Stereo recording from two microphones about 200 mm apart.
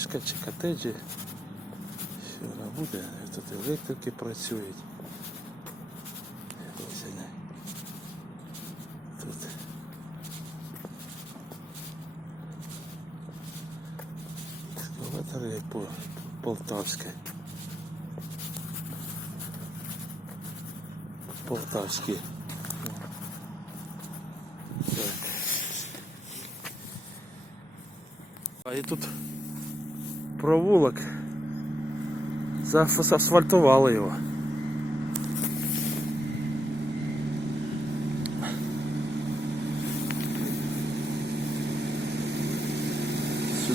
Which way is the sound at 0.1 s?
10° right (ahead or behind).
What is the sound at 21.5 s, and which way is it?
Speech, 5° left (ahead or behind).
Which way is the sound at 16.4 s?
15° right (ahead or behind).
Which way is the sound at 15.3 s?
15° right (ahead or behind).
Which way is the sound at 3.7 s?
10° right (ahead or behind).